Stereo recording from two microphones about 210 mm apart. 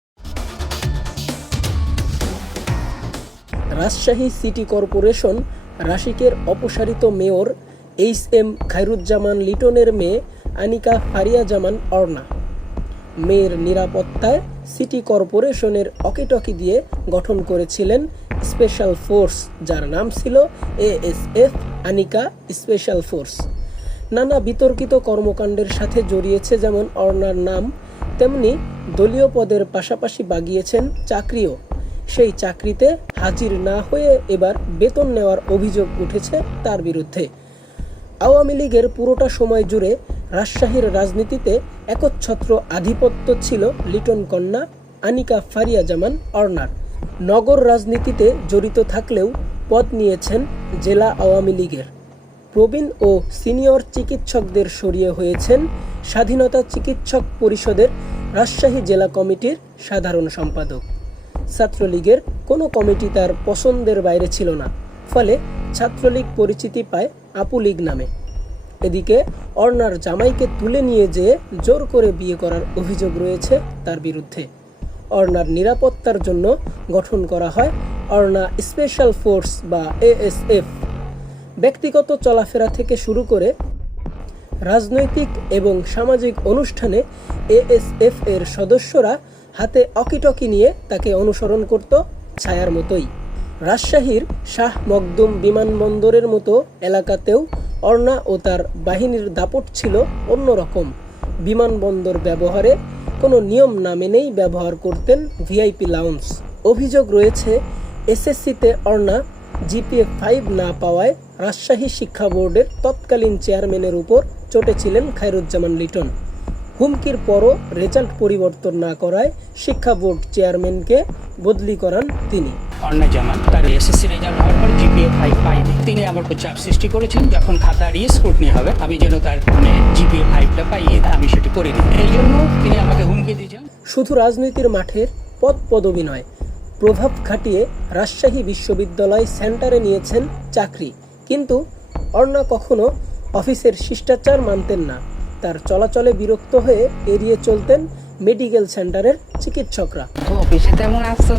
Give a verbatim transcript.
Rajshahi city corporation রাশিকের অপসারিত mayor H M Khairuzzaman লিটনের মেয়ে আনিকা ফারিয়া জামান অর্ণা। মেয়ের নিরাপত্তায় সিটি কর্পোরেশনের অকিটকি দিয়ে গঠন করেছিলেন স্পেশাল ফোর্স, যার নাম ছিল A S F Anika special force. নানা বিতর্কিত কর্মকাণ্ডের সাথে জড়িয়েছে যেমন অর্ণার নাম, তেমনি দলীয় পদের পাশাপাশি বাগিয়েছেন চাকরিও। সেই চাকরিতে হাজির না হয়ে এবার বেতন নেওয়ার অভিযোগ উঠেছে তার বিরুদ্ধে। আওয়ামী লীগের পুরোটা সময় জুড়ে রাজশাহীর রাজনীতিতে একচ্ছত্র আধিপত্য ছিল লিটন কন্যা আনিকা ফারিয়া জামান অর্ণার। নগর রাজনীতিতে জড়িত থাকলেও পদ নিয়েছেন জেলা আওয়ামী লীগের। প্রবীণ ও সিনিয়র চিকিৎসকদের সরিয়ে হয়েছেন স্বাধীনতা চিকিৎসক পরিষদের রাজশাহী জেলা কমিটির সাধারণ সম্পাদক। ছাত্রলীগের কোনো কমিটি তার পছন্দের বাইরে ছিল না, ফলে ছাত্রলীগ পরিচিতি পায় আপু লীগ নামে। এদিকে অর্ণার জামাইকে তুলে নিয়ে যেয়ে জোর করে বিয়ে করার অভিযোগ রয়েছে তার বিরুদ্ধে। অর্ণার নিরাপত্তার জন্য গঠন করা হয় অর্ণা স্পেশাল ফোর্স বা এ এস এফ। ব্যক্তিগত চলাফেরা থেকে শুরু করে রাজনৈতিক এবং সামাজিক অনুষ্ঠানে এ এস এফ এর সদস্যরা হাতে অকিটকি নিয়ে তাকে অনুসরণ করত ছায়ার মতোই। রাজশাহীর শাহ মখদুম বিমানবন্দরের মতো এলাকাতেও অর্ণা ও তার বাহিনীর দাপট ছিল অন্যরকম। বিমানবন্দর ব্যবহারে কোনো নিয়ম না মেনেই ব্যবহার করতেন ভিআইপি লাউঞ্জ। অভিযোগ রয়েছে এসএসসিতে অর্ণা জিপিএ ফাইভ না পাওয়ায় রাজশাহী শিক্ষা বোর্ডের তৎকালীন চেয়ারম্যানের উপর চটেছিলেন খায়রুজ্জামান লিটন। হুমকির পরও রেজাল্ট পরিবর্তন না করায় শিক্ষা বোর্ড চেয়ারম্যানকে বদলি করান তিনি। অর্ণা জামান তার এসএসসি রেজাল্ট হওয়ার পর জিপিএ ফাইভ পাইনি। তিনি আমার উপর চাপ সৃষ্টি করেছেন, যখন খাতা রিস্ক্রুটনি হবে আমি যেন তার জিপিএ ফাইভটা পাইয়ে আমি সেটি করে দিই। এই জন্য তিনি আমাকে হুমকি দিয়েছেন। শুধু রাজনীতির মাঠের পদ পদবি নয়, প্রভাব খাটিয়ে রাজশাহী বিশ্ববিদ্যালয় সেন্টারে নিয়েছেন চাকরি। কিন্তু অর্ণা কখনো অফিসের শিষ্টাচার মানতেন না। তার চলাচলে বিরক্ত হয়ে এড়িয়ে চলতেন মেডিকেল সেন্টারের চিকিৎসকরা। অফিসে তেমন আসছেন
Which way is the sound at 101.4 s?
20° right (ahead or behind).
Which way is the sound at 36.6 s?
20° right (ahead or behind).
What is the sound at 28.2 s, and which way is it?
Speech, 20° right (ahead or behind).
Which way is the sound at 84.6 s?
20° right (ahead or behind).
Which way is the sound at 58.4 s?
20° right (ahead or behind).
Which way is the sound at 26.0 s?
Centre (ahead or behind).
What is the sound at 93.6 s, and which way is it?
Speech, 20° right (ahead or behind).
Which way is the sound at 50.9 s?
20° right (ahead or behind).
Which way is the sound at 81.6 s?
20° right (ahead or behind).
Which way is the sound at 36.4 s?
Centre (ahead or behind).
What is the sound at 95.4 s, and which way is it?
Speech, 20° right (ahead or behind).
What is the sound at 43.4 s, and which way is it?
Speech, 20° right (ahead or behind).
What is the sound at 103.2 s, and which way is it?
Speech, 20° right (ahead or behind).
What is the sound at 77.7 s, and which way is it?
Music, centre (ahead or behind).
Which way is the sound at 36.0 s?
20° right (ahead or behind).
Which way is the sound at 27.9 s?
Centre (ahead or behind).